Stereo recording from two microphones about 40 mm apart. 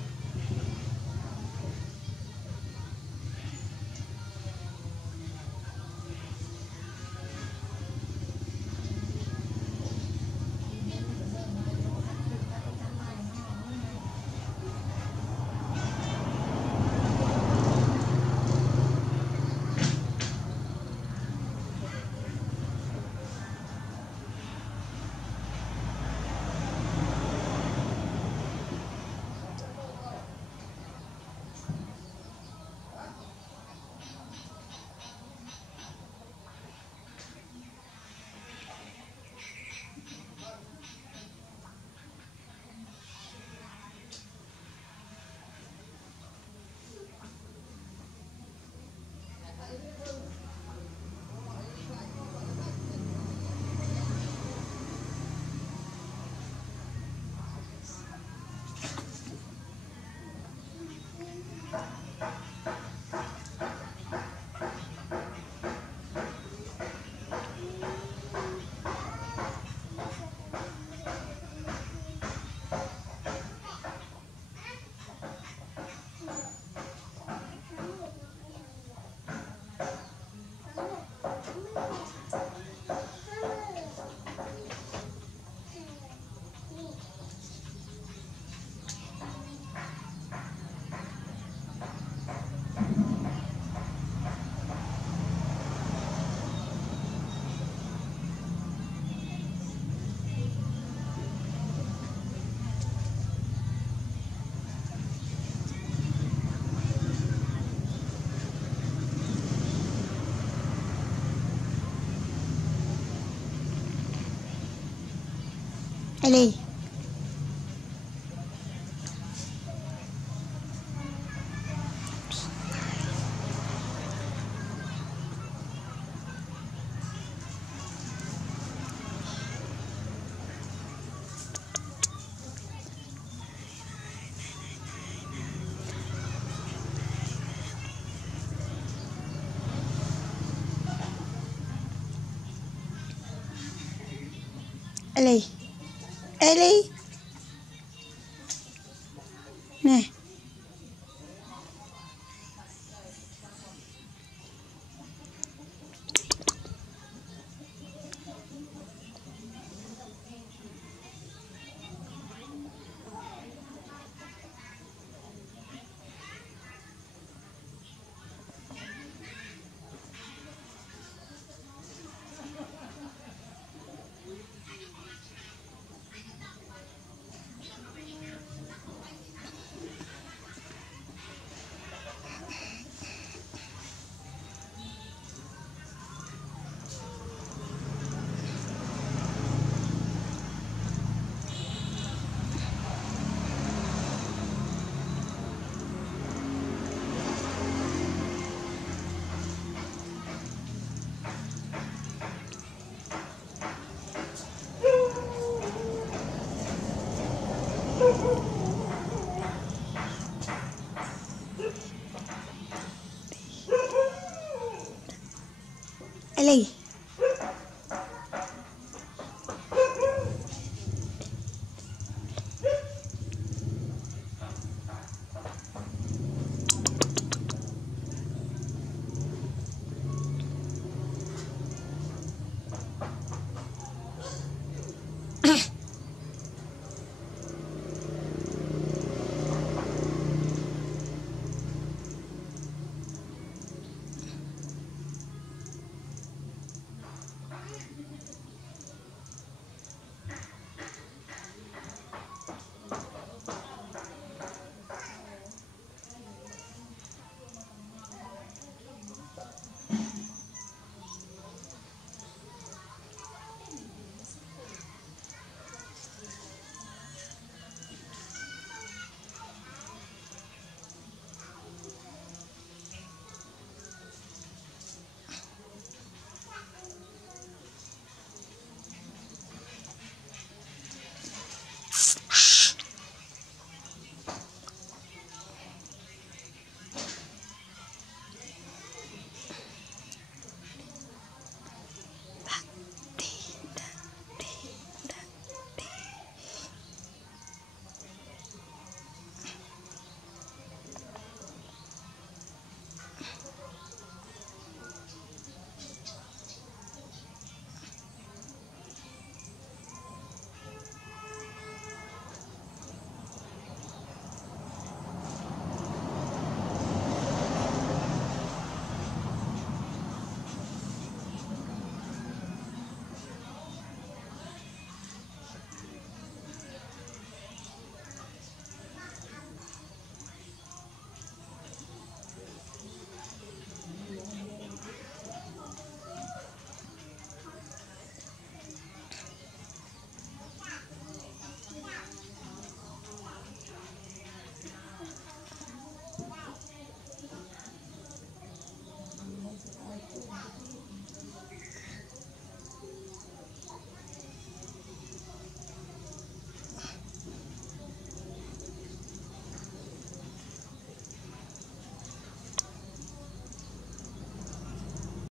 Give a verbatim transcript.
Ellie. Ellie. Ellie. Nè. Ellie.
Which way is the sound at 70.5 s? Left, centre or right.
Centre.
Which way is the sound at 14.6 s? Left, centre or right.
Centre.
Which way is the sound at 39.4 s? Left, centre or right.
Centre.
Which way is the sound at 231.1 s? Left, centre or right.
Centre.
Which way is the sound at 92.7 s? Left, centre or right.
Centre.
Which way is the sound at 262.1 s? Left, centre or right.
Centre.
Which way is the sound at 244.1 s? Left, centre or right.
Centre.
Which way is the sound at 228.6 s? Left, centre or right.
Centre.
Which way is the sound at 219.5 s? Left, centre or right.
Centre.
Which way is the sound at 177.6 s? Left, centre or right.
Centre.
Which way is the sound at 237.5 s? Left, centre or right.
Centre.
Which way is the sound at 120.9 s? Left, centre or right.
Centre.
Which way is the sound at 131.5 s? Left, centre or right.
Centre.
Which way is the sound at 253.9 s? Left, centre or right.
Centre.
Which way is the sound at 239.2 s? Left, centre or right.
Centre.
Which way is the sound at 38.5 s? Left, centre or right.
Centre.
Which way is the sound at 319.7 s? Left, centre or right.
Centre.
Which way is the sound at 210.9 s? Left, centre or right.
Centre.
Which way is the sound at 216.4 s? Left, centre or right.
Centre.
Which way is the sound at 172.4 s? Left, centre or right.
Centre.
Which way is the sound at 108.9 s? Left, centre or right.
Centre.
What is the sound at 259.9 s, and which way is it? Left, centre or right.
Music, centre.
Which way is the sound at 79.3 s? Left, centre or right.
Centre.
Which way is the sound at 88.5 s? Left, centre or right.
Centre.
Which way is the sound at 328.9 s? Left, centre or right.
Centre.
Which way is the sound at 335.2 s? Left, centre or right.
Centre.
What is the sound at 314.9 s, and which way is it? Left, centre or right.
Vehicle, centre.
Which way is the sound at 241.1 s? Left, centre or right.
Centre.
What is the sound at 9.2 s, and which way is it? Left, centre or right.
Vehicle, centre.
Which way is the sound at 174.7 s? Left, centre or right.
Centre.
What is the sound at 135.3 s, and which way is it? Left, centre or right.
Vehicle, centre.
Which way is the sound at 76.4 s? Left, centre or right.
Centre.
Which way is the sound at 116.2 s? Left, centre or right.
Centre.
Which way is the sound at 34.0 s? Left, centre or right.
Centre.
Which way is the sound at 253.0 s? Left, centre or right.
Centre.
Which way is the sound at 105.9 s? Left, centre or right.
Centre.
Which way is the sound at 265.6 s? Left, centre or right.
Centre.